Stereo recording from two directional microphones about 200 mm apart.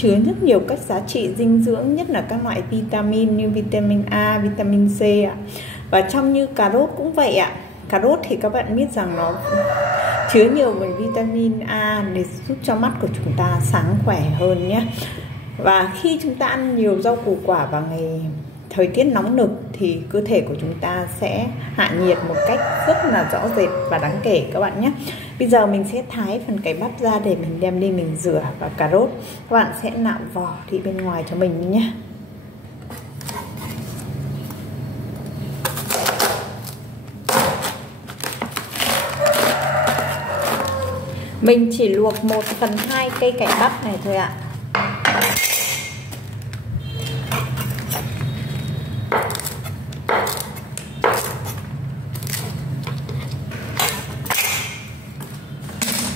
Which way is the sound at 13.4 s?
35° left (ahead or behind).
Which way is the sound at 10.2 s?
35° left (ahead or behind).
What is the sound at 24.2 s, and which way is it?
A woman's voice, 30° left (ahead or behind).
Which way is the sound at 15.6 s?
35° left (ahead or behind).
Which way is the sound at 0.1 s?
35° left (ahead or behind).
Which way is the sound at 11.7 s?
35° left (ahead or behind).